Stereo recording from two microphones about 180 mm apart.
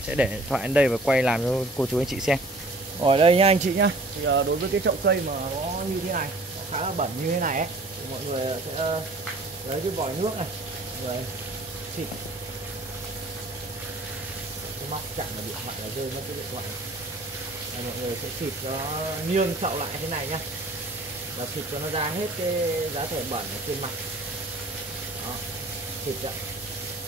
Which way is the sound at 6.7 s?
40° right (ahead or behind).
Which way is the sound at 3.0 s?
30° right (ahead or behind).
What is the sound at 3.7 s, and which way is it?
Speech, 85° right.